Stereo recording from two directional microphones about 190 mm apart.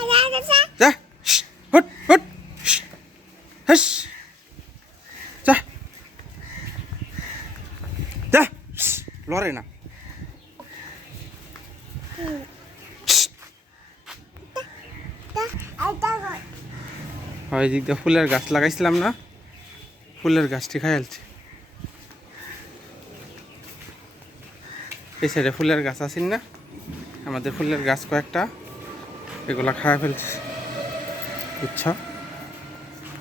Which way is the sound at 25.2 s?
Centre (ahead or behind).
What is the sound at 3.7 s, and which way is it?
Speech, 5° right (ahead or behind).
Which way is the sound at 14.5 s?
20° right (ahead or behind).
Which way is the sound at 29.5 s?
5° left (ahead or behind).